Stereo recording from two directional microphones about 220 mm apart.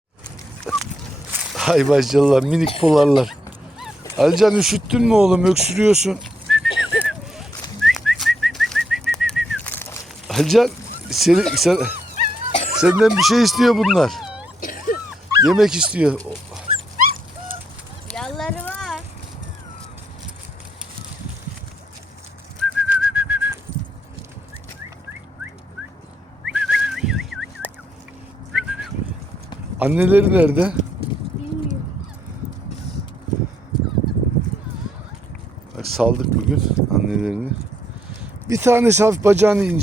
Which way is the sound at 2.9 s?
Centre (ahead or behind).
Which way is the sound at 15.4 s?
Centre (ahead or behind).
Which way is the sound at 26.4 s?
5° right (ahead or behind).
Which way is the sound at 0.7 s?
Centre (ahead or behind).